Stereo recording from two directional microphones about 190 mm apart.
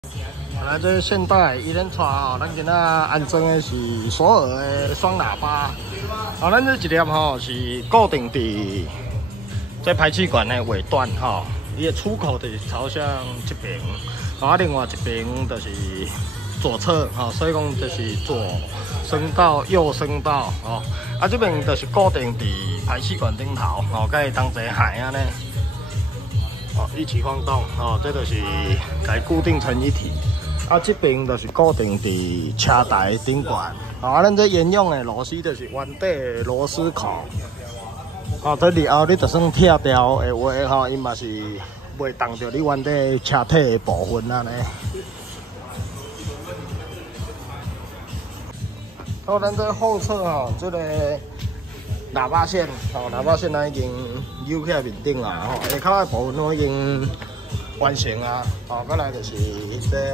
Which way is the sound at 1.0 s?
20° right (ahead or behind).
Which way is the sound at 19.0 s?
5° right (ahead or behind).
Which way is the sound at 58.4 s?
20° right (ahead or behind).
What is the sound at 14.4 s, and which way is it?
Speech, 10° right (ahead or behind).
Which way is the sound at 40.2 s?
20° right (ahead or behind).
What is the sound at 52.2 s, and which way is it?
A man's voice, 10° right (ahead or behind).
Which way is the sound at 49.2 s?
15° right (ahead or behind).